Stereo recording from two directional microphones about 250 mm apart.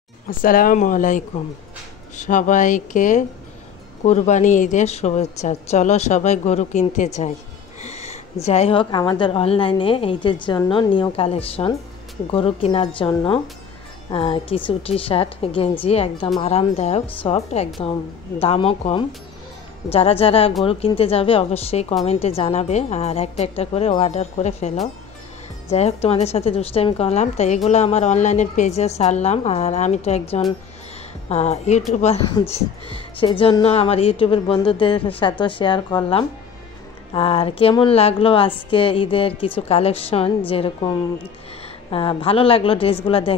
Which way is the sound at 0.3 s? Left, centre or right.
Left.